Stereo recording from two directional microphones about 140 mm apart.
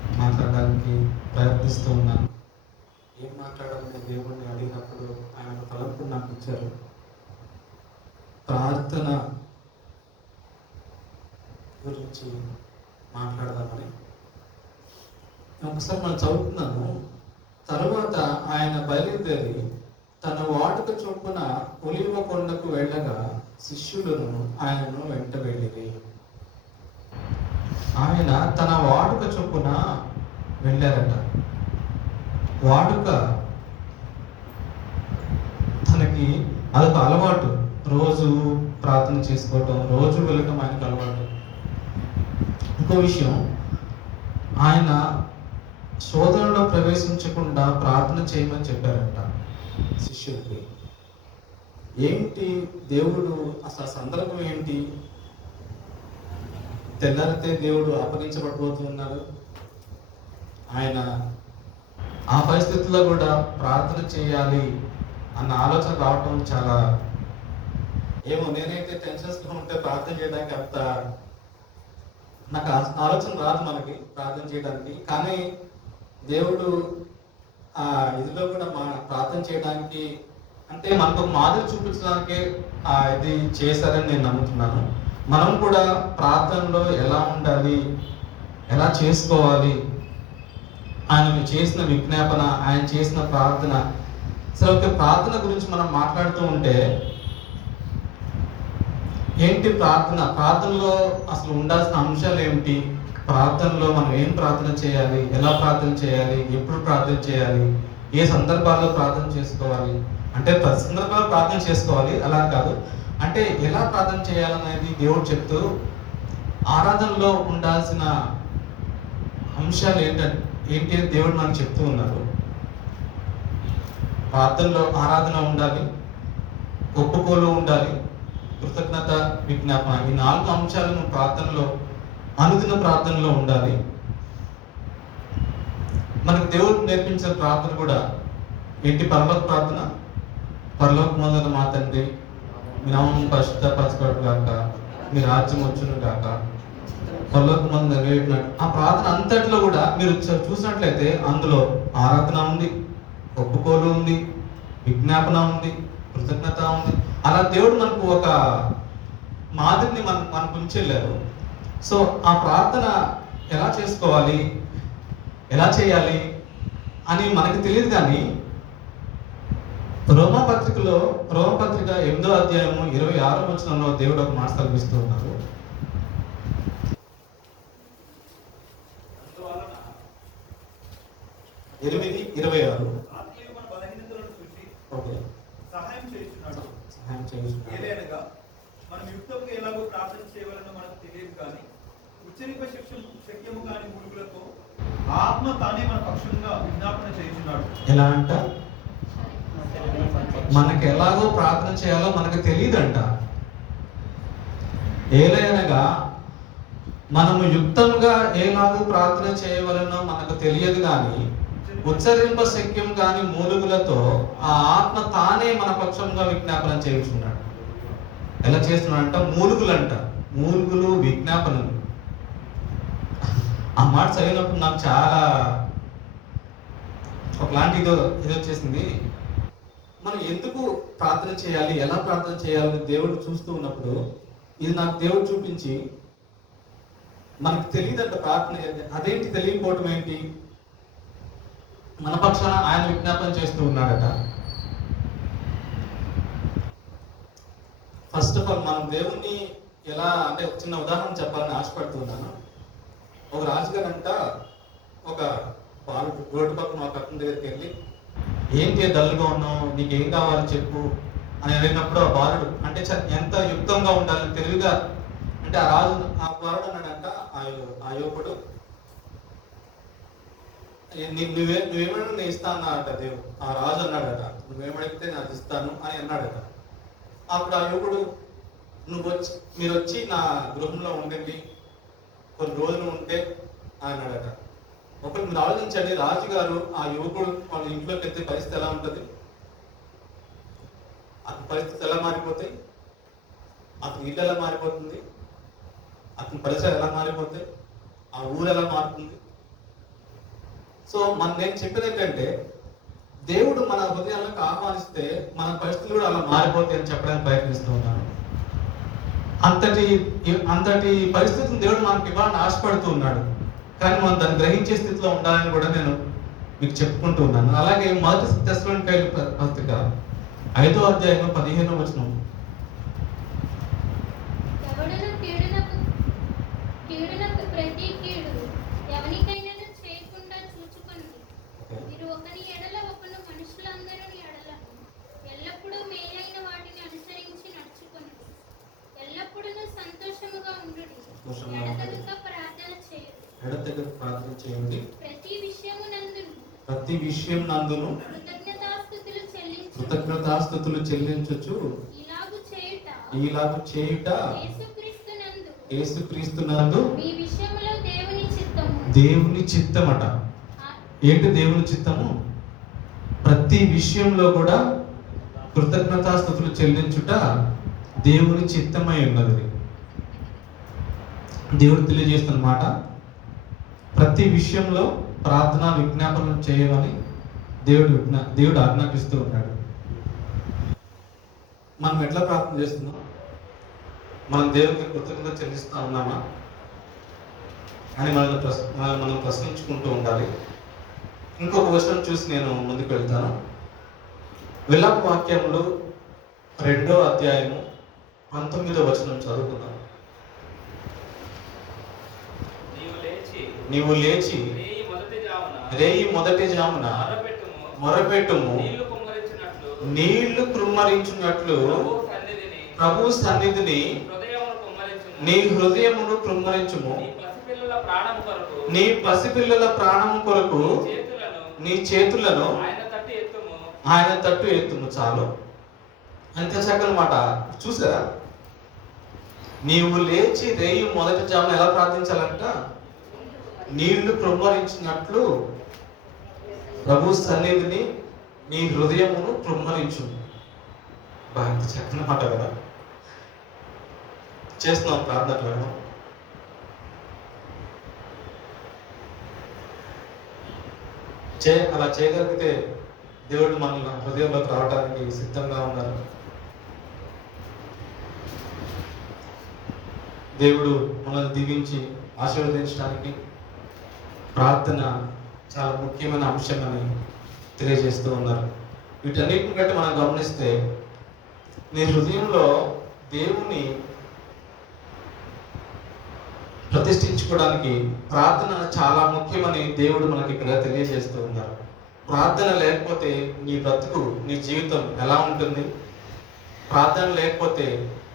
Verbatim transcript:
మాట్లాడడానికి ప్రయత్నిస్తూ ఉన్నాను. ఏం మాట్లాడాలని దేవుణ్ణి అడిగినప్పుడు ఆయన తలంపు నాకు ఇచ్చారు. ప్రార్థన గురించి మాట్లాడదామని. ఒకసారి మనం చదువుతున్నాను. తర్వాత ఆయన బయలుదేరి తన వాడుక చొప్పున ఒలీవ కొండకు వెళ్ళగా శిష్యులను ఆయనను వెంట వెళ్ళిరి. ఆయన తన వాడుక చొప్పున వెళ్ళారట. వాడుక తనకి అదొక అలవాటు. రోజు ప్రార్థన చేసుకోవటం, రోజు వెళ్ళటం ఆయనకు అలవాటు. ఇంకో విషయం, ఆయన శోధనలో ప్రవేశించకుండా ప్రార్థన చేయమని చెప్పారంట శిష్యులకి. ఏంటి దేవుడు అసలు సందర్భం ఏంటి? తెల్లారితే దేవుడు అప్పగించబడిపోతున్నాడు. ఆయన ఆ పరిస్థితుల్లో కూడా ప్రార్థన చేయాలి అన్న ఆలోచన రావటం చాలా ఏమో. నేనైతే టెన్షన్స్లో ఉంటే ప్రార్థన చేయడానికి అంత నాకు ఆలోచన రాదు మనకి ప్రార్థన చేయడానికి. కానీ దేవుడు ఆ ఇదిలో కూడా మా ప్రార్థన చేయడానికి అంటే మనకు మాదిరి చూపించడానికే ఆ ఇది చేశారని నేను నమ్ముతున్నాను. మనం కూడా ప్రార్థనలో ఎలా ఉండాలి, ఎలా చేసుకోవాలి, ఆయన చేసిన విజ్ఞాపన, ఆయన చేసిన ప్రార్థన. సరే, ఒక ప్రార్థన గురించి మనం మాట్లాడుతూ ఉంటే ఏంటి ప్రార్థన, ప్రార్థనలో అసలు ఉండాల్సిన అంశాలు ఏమిటి, ప్రార్థనలో మనం ఏం ప్రార్థన చేయాలి, ఎలా ప్రార్థన చేయాలి, ఎప్పుడు ప్రార్థన చేయాలి, ఏ సందర్భాల్లో ప్రార్థన చేసుకోవాలి అంటే ప్రతి సందర్భంలో ప్రార్థన చేసుకోవాలి అలా కాదు, అంటే ఎలా ప్రార్థన చేయాలనేది దేవుడు చెప్తూ ఆరాధనలో ఉండాల్సిన అంశాలు ఏంటంటే ఏంటి అని దేవుడు మనకు చెప్తూ ఉన్నారు. ప్రార్థనలో ఆరాధన ఉండాలి, ఒప్పుకోలు ఉండాలి, కృతజ్ఞత, విజ్ఞాపన. ఈ నాలుగు అంశాలను ప్రార్థనలో, అనుదిన ప్రార్థనలో ఉండాలి. మనకు దేవుడు నేర్పించిన ప్రార్థన కూడా ఏంటి? పరలోక ప్రార్థన. పరలోకమందున్న మా తండ్రి, మీ నామము పరిశుద్ధపరచబడును గాక, మీ రాజ్యం వచ్చును గాక, పరలోకమందు నెరవేరినట్టు. ఆ ప్రార్థన అంతట్లో కూడా మీరు చూసినట్లయితే అందులో ఆరాధన ఉంది, ఒప్పుకోలు ఉంది, విజ్ఞాపన ఉంది, కృతజ్ఞత ఉంది. అలా దేవుడు మనకు ఒక మాదిరిని మన మనకు ఉంచెళ్ళారు. సో ఆ ప్రార్థన ఎలా చేసుకోవాలి, ఎలా చేయాలి అని మనకు తెలియదు. కానీ రోమా పత్రికలో రోమా పత్రిక ఎనిమిదో అధ్యాయము ఇరవై ఆరో వచనంలో దేవుడు ఒక మాట కల్పిస్తూ ఉన్నారు. ఎనిమిది ఇరవై ఆరు సహాయం చేస్తున్నాడు సహాయం చేస్తున్నాడు మనం యుక్తంగా ఎలాగో ప్రార్థన చేయవాలని మనకు తెలియదు. కానీ ఉచ్చరింప శక్యము కాని మూలుగులతో ఆత్మ తానే మన పక్షంగా విజ్ఞాపన చేస్తున్నాడు. ఎలా అంట? మనకు ఎలాగో ప్రార్థన చేయాలో మనకు తెలియదంట. ఏలైనగా మనము యుక్తంగా ఎలాగో ప్రార్థన చేయవలనో మనకు తెలియదు. కానీ ఉచ్చరింప శక్యం కాని మూలుగులతో ఆ ఆత్మ తానే మన పక్షంగా విజ్ఞాపన చేస్తున్నాడు. ఎలా చేస్తున్నాడంట? మూలుగులంట, మూలుగులు, విజ్ఞాపనలు. ఆ మాట చదివినప్పుడు నాకు చాలా ఒకలాంటి ఇదో ఇది వచ్చేసింది. మనం ఎందుకు ప్రార్థన చేయాలి, ఎలా ప్రార్థన చేయాలని దేవుడు చూస్తూ ఉన్నప్పుడు ఇది నాకు దేవుడు చూపించి, మనకు తెలియదంట ప్రార్థన. అదేంటి తెలియకపోవటం ఏంటి? మన పక్షాన ఆయన విజ్ఞాపన చేస్తూ ఉన్నాడట. ఫస్ట్ ఆఫ్ ఆల్ మనం దేవుణ్ణి ఎలా అంటే ఒక చిన్న ఉదాహరణ చెప్పాలని ఆశపడుతున్నాను. ఒక రాజుగారంట ఒక పాలు రోడ్డు పక్కన ఒక అతని దగ్గరికి వెళ్ళి, ఏంటి డల్గా ఉన్నావు, నీకేం కావాలి చెప్పు అని అడిగినప్పుడు ఆ బాలుడు అంటే ఎంత యుక్తంగా ఉండాలి, తెలివిగా అంటే ఆ రాజు ఆ బాలుడు అన్నాడంట ఆ యువకుడు, నువ్వే నువ్వేమన్నా నేను ఇస్తాను అన్నాడట దేవుడు. ఆ రాజు అన్నాడట నువ్వేమడిగితే నేను అది ఇస్తాను అని అన్నాడట. అప్పుడు ఆ యువకుడు, నువ్వు వచ్చి మీరు వచ్చి నా గృహంలో ఉండండి, కొన్ని రోజులు ఉంటే అన్నాడట. ఒకటి మీరు ఆలోచించండి, రాజుగారు ఆ యువకుడు వాళ్ళ ఇంట్లోకి వెళ్తే పరిస్థితి ఎలా ఉంటుంది, అతని పరిస్థితి ఎలా మారిపోతాయి, అతని ఇల్లు ఎలా మారిపోతుంది, అతని పరిసరాలు ఎలా మారిపోతాయి, ఆ ఊరు ఎలా మారుతుంది. సో మన నేను చెప్పేది ఏంటంటే, దేవుడు మన హృదయాలకు ఆహ్వానిస్తే మన పరిస్థితులు కూడా అలా మారిపోతాయి అని చెప్పడానికి ప్రయత్నిస్తూ ఉన్నాను. అంతటి అంతటి పరిస్థితిని దేవుడు మనకి ఇవ్వాలని ఆశపడుతూ ఉన్నాడు, కానీ మనం దాన్ని గ్రహించే స్థితిలో ఉండాలని కూడా నేను మీకు చెప్పుకుంటూ ఉన్నాను. అలాగే మొదటి తెస్సలోనికైయుల పత్రిక ఐదో అధ్యాయం పదిహేనో వచనం, ఎడతెగక ప్రార్థన చేయండి, ప్రతి విషయం నందును కృతజ్ఞతాస్తుతులు చెల్లించుచు ఇలాగు చేయుట యేసుక్రీస్తునందు దేవుని చిత్తమట. ఏంటి దేవుని చిత్తము? ప్రతి విషయంలో కూడా కృతజ్ఞతాస్తుతులు చెల్లించుట దేవుని చిత్తమై ఉన్నది. దేవుడు తెలియజేస్తున్నమాట, ప్రతి విషయంలో ప్రార్థన విజ్ఞాపనం చేయమని దేవుడు విజ్ఞా దేవుడు ఆజ్ఞాపిస్తూ ఉన్నాడు. మనం ఎట్లా ప్రార్థన చేస్తున్నాం? మనం దేవుడికి కృతజ్ఞత చెల్లిస్తూ ఉన్నామా అని మనల్ని ప్రశ్న మనం ప్రశ్నించుకుంటూ ఉండాలి. ఇంకొక వచనం చూసి నేను ముందుకు వెళ్తాను. విలాప వాక్యములు రెండో అధ్యాయము పంతొమ్మిదో వచనం చదువుకుందాం. నీవు లేచి రేయి మొదటి జామున మొరపెట్టుము, నీళ్లు కృమ్మరించున్నట్లు ప్రభు సన్నిధిని నీ హృదయమును కృమ్మరించుము. నీ పసిపిల్లల ప్రాణము కొరకు నీ చేతులను ఆయన తట్టు ఎత్తుము. చాలు, అంత చక్కనమాట. చూసారా? నీవు లేచి రేయి మొదటి జామున ఎలా ప్రార్థించాలంట? నీళ్లు కృమ్మరించినట్లు ప్రభు సన్నిధిని నీ హృదయమును కృమ్మరించు. బాగా చక్కని మాట కదా. చేస్తున్నాం ప్రార్థనలో. చే అలా చేయగలిగితే దేవుడు మన హృదయంలోకి రావడానికి సిద్ధంగా ఉన్నారు. దేవుడు మనల్ని దీవించి ఆశీర్వదించడానికి ప్రార్థన చాలా ముఖ్యమైన అంశం అని తెలియజేస్తూ ఉన్నారు. వీటన్నిటిని బట్టి మనం గమనిస్తే, నీ హృదయంలో దేవుని ప్రతిష్ఠించుకోవడానికి ప్రార్థన చాలా ముఖ్యమని దేవుడు మనకి ఇక్కడ తెలియజేస్తూ ఉన్నారు. ప్రార్థన లేకపోతే నీ బ్రతుకు, నీ జీవితం ఎలా ఉంటుంది? ప్రార్థన లేకపోతే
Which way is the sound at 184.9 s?
25° left (ahead or behind).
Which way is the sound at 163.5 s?
25° left (ahead or behind).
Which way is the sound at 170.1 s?
25° left (ahead or behind).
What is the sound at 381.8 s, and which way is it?
A man's voice, 25° left (ahead or behind).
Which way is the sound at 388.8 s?
25° left (ahead or behind).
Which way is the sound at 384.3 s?
25° left (ahead or behind).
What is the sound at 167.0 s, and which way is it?
A man's voice, 25° left (ahead or behind).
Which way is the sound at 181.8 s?
25° left (ahead or behind).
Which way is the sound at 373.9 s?
25° left (ahead or behind).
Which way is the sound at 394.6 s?
25° left (ahead or behind).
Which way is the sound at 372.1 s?
25° left (ahead or behind).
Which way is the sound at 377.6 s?
25° left (ahead or behind).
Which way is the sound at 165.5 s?
25° left (ahead or behind).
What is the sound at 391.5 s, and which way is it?
A man's voice, 25° left (ahead or behind).